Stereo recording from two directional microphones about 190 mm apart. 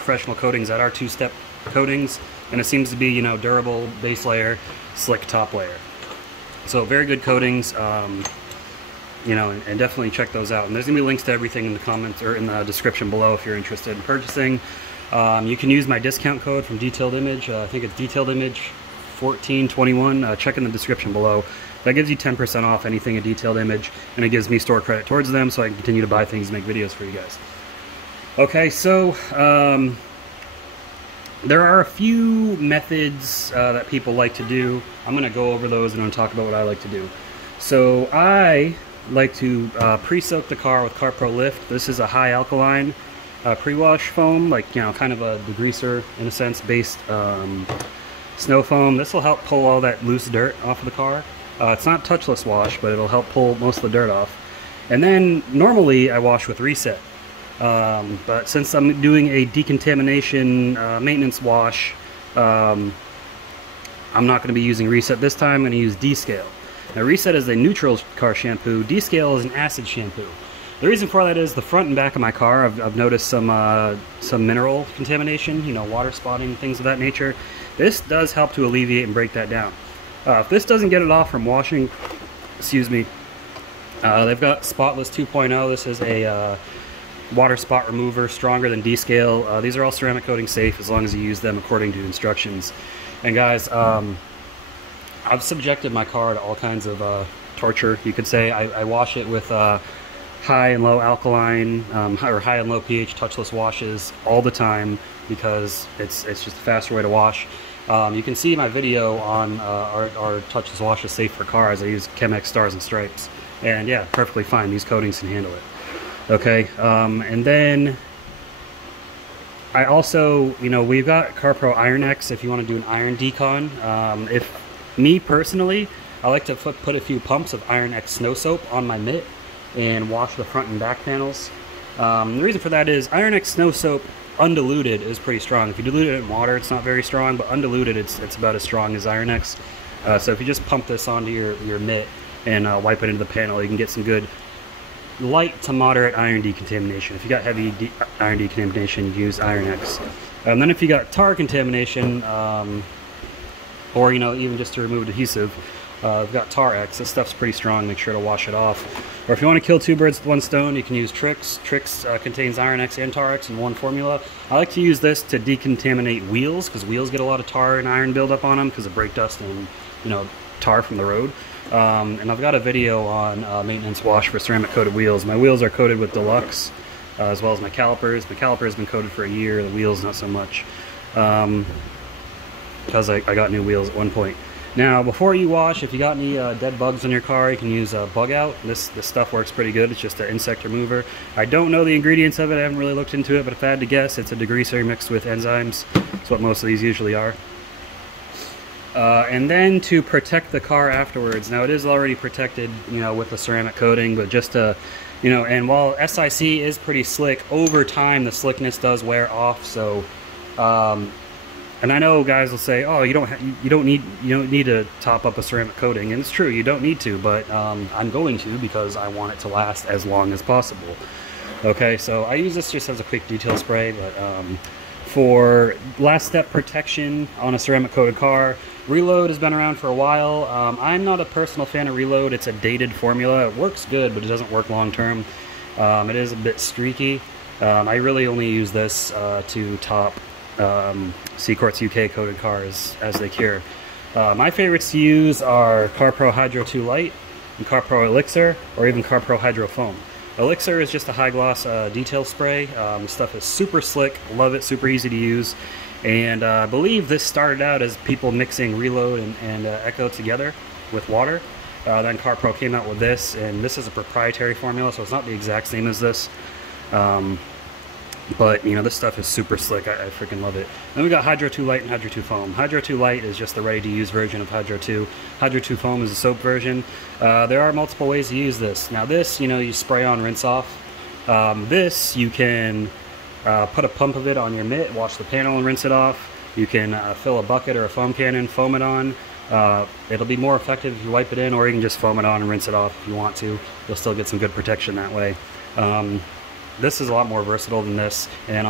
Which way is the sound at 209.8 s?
20° right (ahead or behind).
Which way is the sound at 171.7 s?
40° right (ahead or behind).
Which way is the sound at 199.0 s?
60° right (ahead or behind).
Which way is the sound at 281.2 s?
40° right (ahead or behind).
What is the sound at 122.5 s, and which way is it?
Speech, 30° right (ahead or behind).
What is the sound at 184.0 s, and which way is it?
Speech, 50° right (ahead or behind).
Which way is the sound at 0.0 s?
50° right (ahead or behind).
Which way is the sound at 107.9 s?
30° right (ahead or behind).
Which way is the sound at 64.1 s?
60° right (ahead or behind).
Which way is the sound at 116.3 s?
55° right (ahead or behind).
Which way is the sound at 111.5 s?
55° right (ahead or behind).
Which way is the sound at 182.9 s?
40° right (ahead or behind).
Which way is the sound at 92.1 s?
50° right (ahead or behind).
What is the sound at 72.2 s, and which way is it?
Speech, 60° right (ahead or behind).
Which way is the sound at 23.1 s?
60° right (ahead or behind).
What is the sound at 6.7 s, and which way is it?
Speech, 45° right (ahead or behind).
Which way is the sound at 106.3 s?
60° right (ahead or behind).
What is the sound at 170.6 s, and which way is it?
Speech, 55° right (ahead or behind).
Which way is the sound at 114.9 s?
55° right (ahead or behind).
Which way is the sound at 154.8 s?
45° right (ahead or behind).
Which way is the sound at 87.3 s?
50° right (ahead or behind).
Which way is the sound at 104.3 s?
50° right (ahead or behind).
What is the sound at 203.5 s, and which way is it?
Speech, 45° right (ahead or behind).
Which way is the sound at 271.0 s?
40° right (ahead or behind).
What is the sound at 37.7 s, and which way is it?
Speech, 55° right (ahead or behind).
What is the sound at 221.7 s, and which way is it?
Speech, 40° right (ahead or behind).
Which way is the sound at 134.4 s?
35° right (ahead or behind).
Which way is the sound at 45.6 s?
20° right (ahead or behind).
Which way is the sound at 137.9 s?
40° right (ahead or behind).